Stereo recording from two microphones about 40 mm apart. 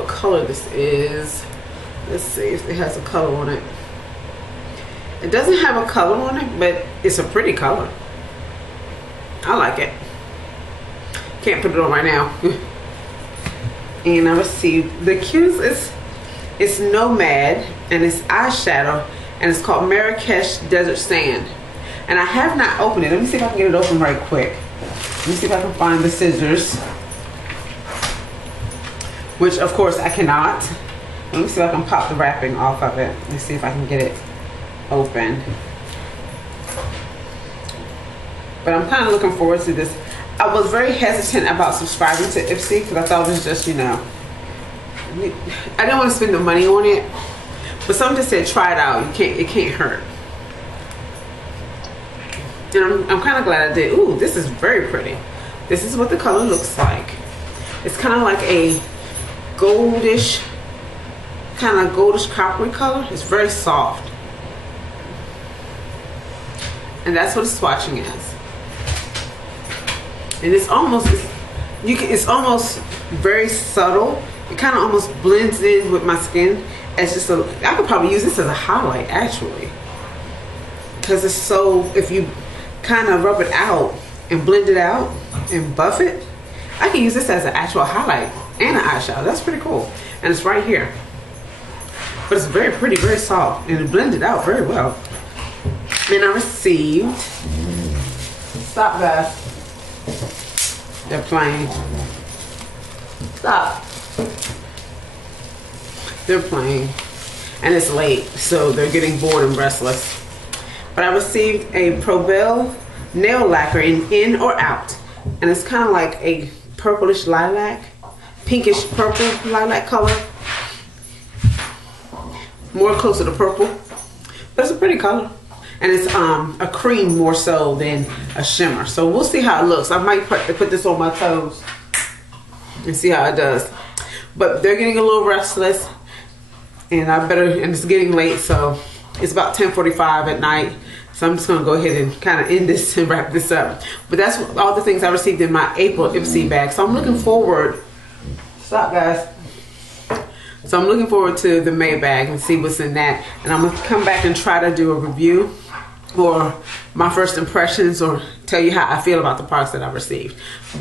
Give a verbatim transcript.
what color this is. Let's see if it has a color on it. It doesn't have a color on it, but it's a pretty color. I like it. Can't put it on right now. And I see the Q's is it's Nomad, and it's eyeshadow, and it's called Marrakesh Desert Sand. And I have not opened it. Let me see if I can get it open right quick. Let me see if I can find the scissors, which of course I cannot. Let me see if I can pop the wrapping off of it. Let's see if I can get it open. But I'm kind of looking forward to this. I was very hesitant about subscribing to Ipsy because I thought it was just, you know, I didn't want to spend the money on it. But someone just said try it out. You can't, it can't hurt. And I'm, I'm kind of glad I did. Ooh, this is very pretty. This is what the color looks like. It's kind of like a goldish, kind of goldish coppery color. It's very soft. And that's what the swatching is. And it's almost, you can, it's almost very subtle. It kind of almost blends in with my skin as just a, I could probably use this as a highlight actually. Because it's so, if you kind of rub it out and blend it out and buff it, I can use this as an actual highlight and an eyeshadow. That's pretty cool. And it's right here. But it's very pretty, very soft, and it blended out very well. And I received, stop guys, they're playing, stop, they're playing, and it's late, so they're getting bored and restless. But I received a Probel nail lacquer in In or Out, and it's kind of like a purplish lilac, pinkish purple lilac color, more closer to purple, but it's a pretty color. And it's um, a cream more so than a shimmer. So we'll see how it looks. I might put, put this on my toes and see how it does. But they're getting a little restless, and I better, and it's getting late, so it's about ten forty-five at night. So I'm just gonna go ahead and kind of end this and wrap this up. But that's all the things I received in my April Ipsy bag. So I'm looking forward, stop guys. So I'm looking forward to the May bag and see what's in that. And I'm gonna come back and try to do a review or my first impressions or tell you how I feel about the products that I received. But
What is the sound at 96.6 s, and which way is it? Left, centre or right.
Speech, centre.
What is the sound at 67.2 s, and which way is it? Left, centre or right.
Speech, centre.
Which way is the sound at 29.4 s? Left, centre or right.
Centre.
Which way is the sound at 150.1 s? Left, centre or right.
Centre.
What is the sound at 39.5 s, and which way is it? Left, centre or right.
Speech, right.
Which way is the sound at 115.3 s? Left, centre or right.
Centre.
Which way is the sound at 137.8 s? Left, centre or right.
Centre.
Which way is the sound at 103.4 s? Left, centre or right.
Centre.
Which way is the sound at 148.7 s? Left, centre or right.
Centre.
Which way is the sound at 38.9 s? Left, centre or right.
Centre.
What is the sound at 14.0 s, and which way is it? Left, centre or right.
A woman's voice, centre.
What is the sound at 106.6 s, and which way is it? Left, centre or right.
Speech, centre.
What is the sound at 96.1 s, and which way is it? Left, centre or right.
Speech, centre.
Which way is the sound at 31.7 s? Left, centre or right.
Centre.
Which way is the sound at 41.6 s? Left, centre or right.
Centre.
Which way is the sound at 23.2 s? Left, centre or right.
Right.